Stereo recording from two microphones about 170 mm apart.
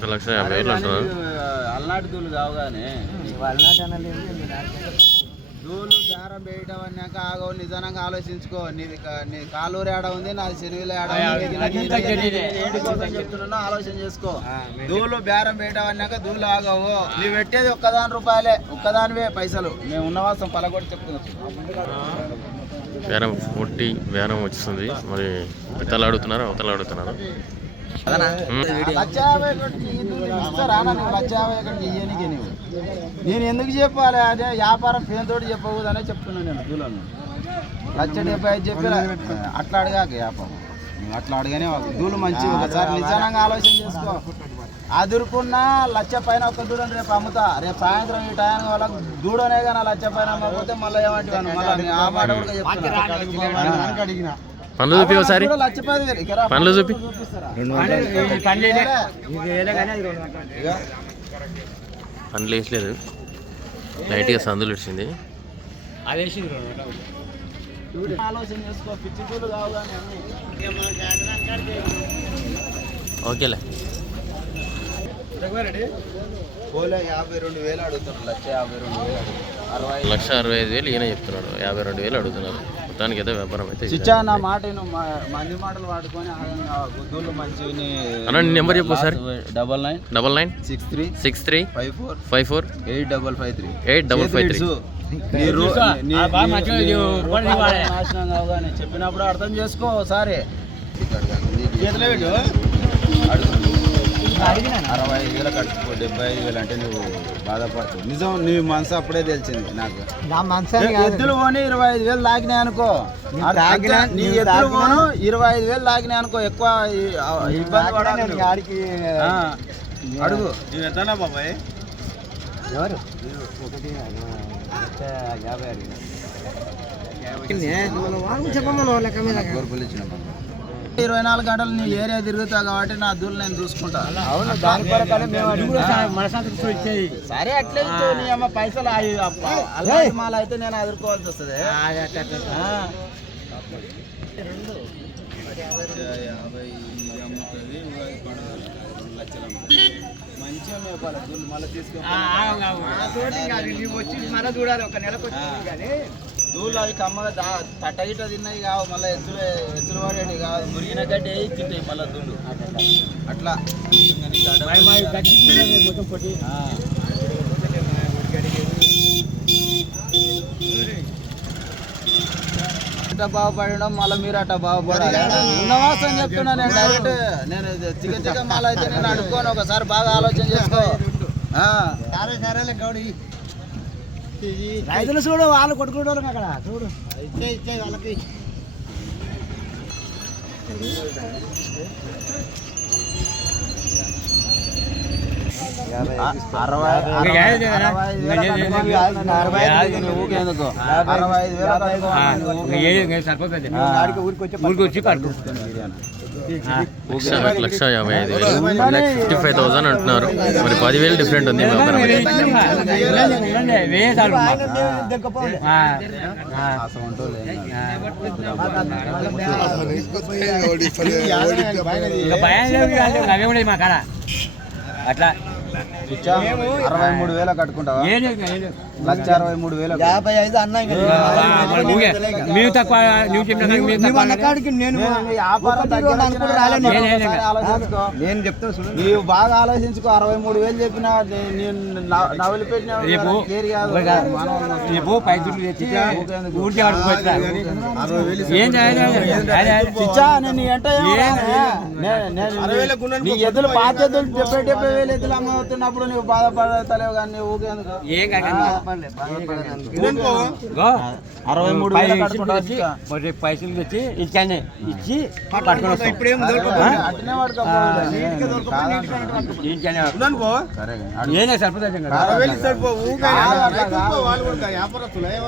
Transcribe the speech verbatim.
అలనాటి దూలు కావుగానే దూలు దారం వేయడం అన్నాక ఆగో నిజానంగా ఆలోచించుకో. నీది నీ కాలూరు ఏడ ఉంది, నాది చెరువులో ఏడ చెప్తున్నా ఆలోచన చేసుకో. దూలు బేరం వేయడం అన్నాక దూలు ఆగవు. నువ్వు పెట్టేది ఒక్కదాని రూపాయలే, ఒక్కదానివే పైసలు. మేము ఉన్నవాసం పలగొట్టి చెప్తున్నాం. బేరం కొట్టి బేరం వచ్చింది. మరి ఇతలు అడుగుతున్నారు, అవతలు అడుగుతున్నారు. నేను ఎందుకు చెప్పాలి? అదే వ్యాపారం పేరుతోటి చెప్పకూడదనే చెప్తున్నాను నేను. దూలను లక్ష డెబ్బై ఐదు చెప్పి అట్లా అడగాక వ్యాపారం అట్లా అడగానే దూలు మంచి. ఒకసారి నిజానంగా ఆలోచన చేసుకో. అదురుకున్న లక్ష పైన ఒక దూడని రేపు అమ్ముతా. రేపు సాయంత్రం ఈ టైం వాళ్ళకి దూడనే కానీ లక్ష పైన అమ్మకపోతే మళ్ళీ ఏమంటే మళ్ళీ ఆ మాట కూడా చెప్తున్నా. పండ్లు చూపి ఒకసారి, పండ్లు చూపి. పండ్లు వేసలేదు, లైట్గా సందులు ఇచ్చింది. ఓకేలే. యాభై రెండు వేలు అడుగుతున్నారు. లక్ష యాభై రెండు వేలు అరవై లక్ష అరవై ఐదు వేలు ఈయన చెప్తున్నాడు. యాభై రెండు వేలు అడుగుతున్నారు. మొత్తానికి అయితే వ్యాపారం అయితే చిచ్చా. నా మాట మంది మాటలు వాడుకొని గుద్దూళ్ళు మంచి అన్న. నెంబర్ చెప్పు sir. Double nine double nine six three six three five four five four eight double five three eight double five three నాశనం కావుగానే చెప్పినప్పుడు అర్థం చేసుకో. ఒకసారి అరవై ఐదు వేల కట్టుకో, డెబ్బై ఐదు వేలు అంటే నువ్వు బాధపడుతుంది. నిజం నీ మనసు అప్పుడే తెలిసింది నాకు. ఎద్దులు పోని ఇరవై ఐదు వేలు లాగినాయి అనుకో. నీ ఎద్దులు పోను ఇరవై ఐదు వేలు లాగినాయి అనుకో. ఎక్కువ ఇబ్బంది పడాలి. అడుగు నువ్వు ఎంతనా బాబాయ్? ఎవరు యాభై అడిగిన ఇరవై నాలుగు గంటలు నీ ఏరియా తిరుగుతా కాబట్టి నా దూలు నేను చూసుకుంటా. సరే అట్లే నీ అమ్మ పైసలు అలాంటి మాల అయితే నేను ఎదుర్కోవాల్సి వస్తుంది. యాభై అమ్ముతుంది రెండు లక్షలు మంచిగా మేపాలి దూలు మళ్ళీ తీసుకొని మళ్ళీ చూడాలి. ఒక నెలకు వచ్చి దూళ్ళు అవి కమ్మగా తట్ట గిట్ట తిన్నాయి కావు. మళ్ళీ ఎత్తులు ఎత్తులు పడేవి కాదు. మురిగిన గడ్డి వేయి తింటాయి మళ్ళీ దూళ్ళు. అట్లా అట్ట బాగుపడడం మళ్ళీ మీరు అట్ట బాగుపడాలి. ఉన్నవాసం చెప్తున్నా నేను డైరెక్ట్. నేను చికె చికెన్ మళ్ళీ అయితే నేను అడుక్కోను. ఒకసారి బాగా ఆలోచన చేసుకో. రైతులు చూడు, వాళ్ళు కొట్టుకుంటారు అక్కడ చూడు. ఇచ్చే ఇచ్చే వాళ్ళకి అరవై లక్ష యాభై ఐదు వేలు ఫిఫ్టీ ఫైవ్ థౌసండ్ అంటున్నారు. మరి పదివేలు డిఫరెంట్ ఉంది. అట్లా అరవై మూడు వేల కట్టుకుంటావా? లక్ష అరవై మూడు వేలు యాభై ఐదు అన్నా. నేను చెప్తా నీవు బాగా ఆలోచించుకో. అరవై మూడు వేలు చెప్పిన నేను నవలి పెట్టిన ఎద్దులు పాత ఎద్దులు డెబ్బై డెబ్బై వేలు ఎద్దులు అమ్మవుతున్నప్పుడు నువ్వు బాధపడతలేవు. కానీ ఊకేందుకు అరవై మూడు పైసలు తెచ్చి ఇచ్చానే ఇచ్చి సరిపోతుంది.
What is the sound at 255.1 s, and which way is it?
Music, 55° right (ahead or behind).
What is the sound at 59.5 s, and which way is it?
Speech, 30° left (ahead or behind).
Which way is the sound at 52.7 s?
40° left (ahead or behind).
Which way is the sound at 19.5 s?
10° left (ahead or behind).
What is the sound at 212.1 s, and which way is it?
Speech, 75° left (ahead or behind).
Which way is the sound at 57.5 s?
65° left (ahead or behind).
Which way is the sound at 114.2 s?
20° left (ahead or behind).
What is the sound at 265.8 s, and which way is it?
Speech, 55° left (ahead or behind).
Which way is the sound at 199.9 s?
Centre (ahead or behind).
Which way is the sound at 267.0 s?
10° right (ahead or behind).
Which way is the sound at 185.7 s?
30° left (ahead or behind).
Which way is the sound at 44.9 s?
25° left (ahead or behind).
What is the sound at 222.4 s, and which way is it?
Speech, 90° left.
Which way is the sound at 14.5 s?
90° left.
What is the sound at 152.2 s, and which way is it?
Speech, 90° left.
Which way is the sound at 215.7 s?
80° left.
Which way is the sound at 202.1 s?
90° left.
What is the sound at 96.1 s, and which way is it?
A man's voice, 5° left (ahead or behind).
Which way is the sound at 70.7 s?
45° left (ahead or behind).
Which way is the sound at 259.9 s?
45° right (ahead or behind).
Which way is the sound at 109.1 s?
10° left (ahead or behind).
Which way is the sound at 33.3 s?
50° left (ahead or behind).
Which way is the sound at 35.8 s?
15° left (ahead or behind).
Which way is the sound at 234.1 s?
50° left (ahead or behind).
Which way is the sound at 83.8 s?
20° left (ahead or behind).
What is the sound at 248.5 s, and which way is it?
Speech, 90° left.